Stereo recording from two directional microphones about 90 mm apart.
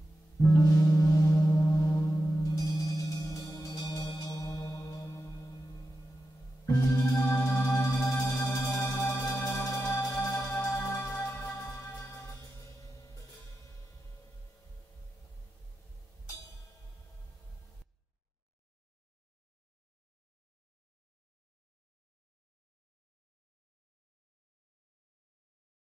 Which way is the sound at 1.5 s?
30° left (ahead or behind).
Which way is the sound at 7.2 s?
25° left (ahead or behind).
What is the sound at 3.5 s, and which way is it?
Music, 45° left (ahead or behind).